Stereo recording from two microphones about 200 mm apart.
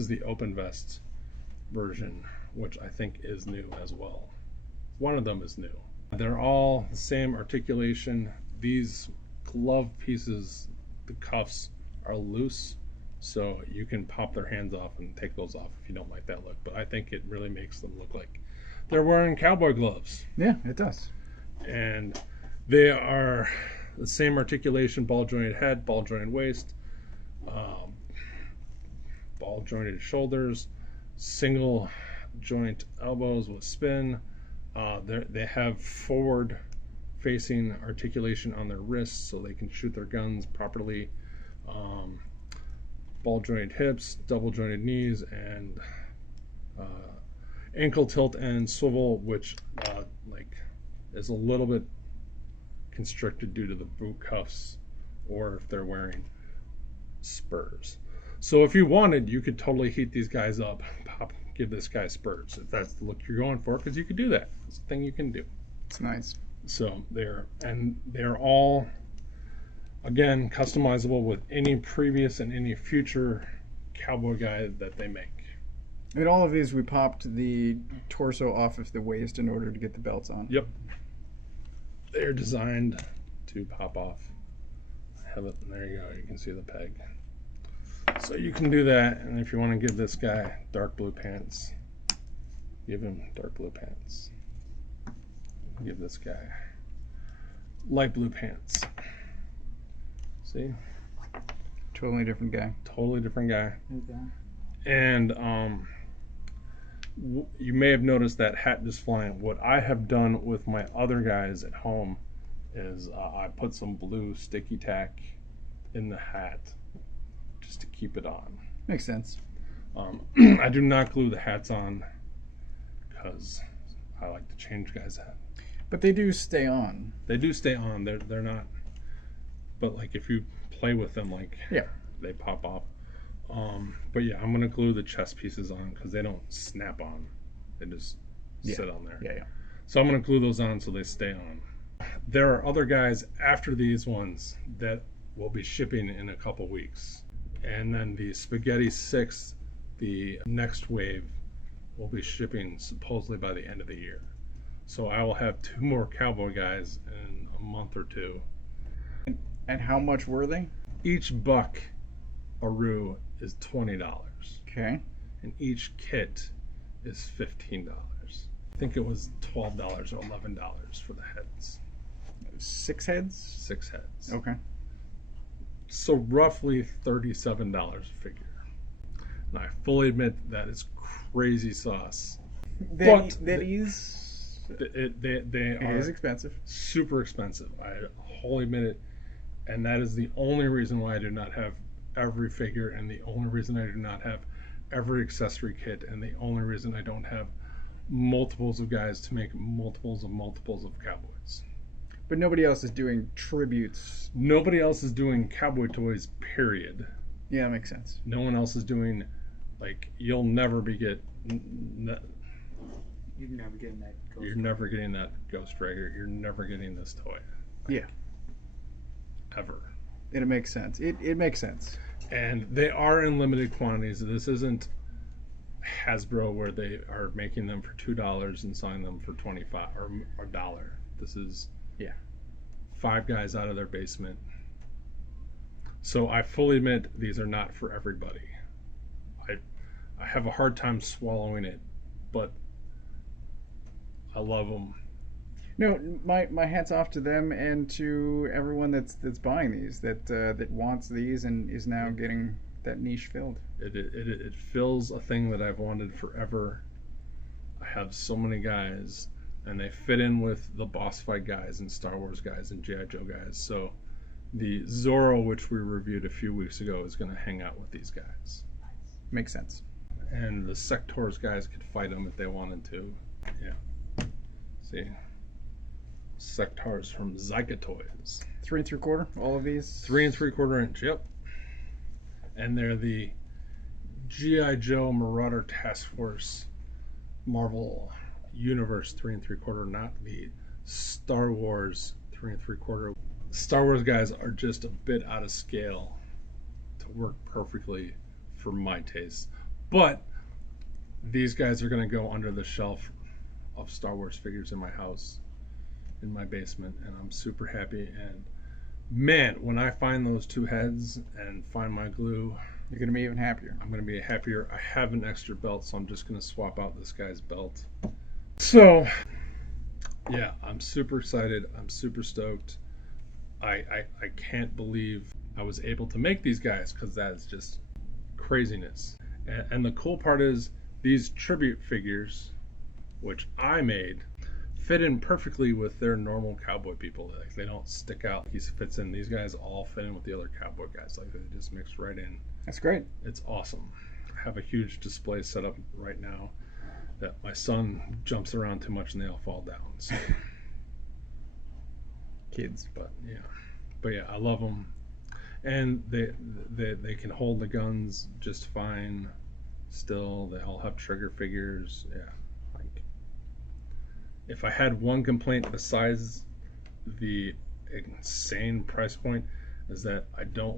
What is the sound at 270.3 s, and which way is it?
Speech, 60° left (ahead or behind).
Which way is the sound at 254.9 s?
45° left (ahead or behind).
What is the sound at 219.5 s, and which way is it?
Speech, 50° left (ahead or behind).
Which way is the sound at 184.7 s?
60° left (ahead or behind).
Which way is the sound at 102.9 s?
55° left (ahead or behind).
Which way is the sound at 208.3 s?
60° left (ahead or behind).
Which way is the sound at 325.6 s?
50° left (ahead or behind).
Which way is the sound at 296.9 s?
45° left (ahead or behind).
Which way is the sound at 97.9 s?
60° left (ahead or behind).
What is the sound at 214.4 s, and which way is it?
Speech, 60° left (ahead or behind).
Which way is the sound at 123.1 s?
50° left (ahead or behind).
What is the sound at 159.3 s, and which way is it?
Speech, 55° right (ahead or behind).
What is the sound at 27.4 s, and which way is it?
Speech, 65° left (ahead or behind).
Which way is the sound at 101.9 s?
50° right (ahead or behind).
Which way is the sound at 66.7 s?
55° left (ahead or behind).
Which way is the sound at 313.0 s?
55° right (ahead or behind).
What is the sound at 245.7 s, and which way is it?
Speech, 55° right (ahead or behind).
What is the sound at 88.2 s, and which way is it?
Speech, 50° left (ahead or behind).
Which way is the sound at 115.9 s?
60° left (ahead or behind).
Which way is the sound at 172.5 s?
50° right (ahead or behind).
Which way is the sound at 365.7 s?
50° left (ahead or behind).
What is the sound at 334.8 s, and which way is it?
Speech, 55° left (ahead or behind).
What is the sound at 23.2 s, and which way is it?
Speech, 60° left (ahead or behind).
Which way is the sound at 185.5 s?
60° left (ahead or behind).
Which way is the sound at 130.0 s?
55° left (ahead or behind).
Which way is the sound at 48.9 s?
65° left (ahead or behind).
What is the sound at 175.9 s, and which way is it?
Speech, 50° left (ahead or behind).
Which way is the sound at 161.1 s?
55° left (ahead or behind).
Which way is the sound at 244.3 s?
55° left (ahead or behind).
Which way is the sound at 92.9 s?
50° left (ahead or behind).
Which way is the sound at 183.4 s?
55° right (ahead or behind).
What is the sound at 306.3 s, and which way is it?
Speech, 55° left (ahead or behind).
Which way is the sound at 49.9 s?
55° left (ahead or behind).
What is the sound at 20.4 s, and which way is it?
Speech, 50° right (ahead or behind).